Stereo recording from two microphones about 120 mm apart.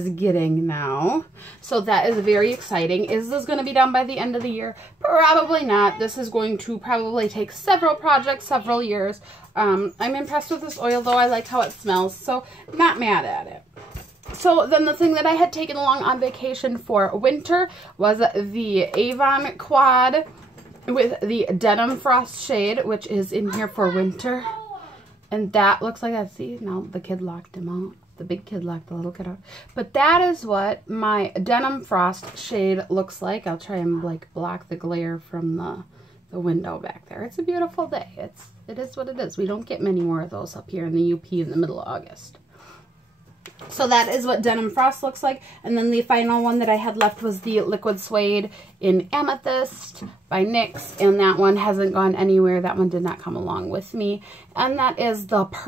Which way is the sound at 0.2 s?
20° left (ahead or behind).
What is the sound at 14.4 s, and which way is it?
A woman's voice, 15° right (ahead or behind).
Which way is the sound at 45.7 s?
15° right (ahead or behind).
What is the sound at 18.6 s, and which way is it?
A woman's voice, 5° right (ahead or behind).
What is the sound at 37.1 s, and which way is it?
A woman's voice, centre (ahead or behind).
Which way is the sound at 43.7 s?
5° right (ahead or behind).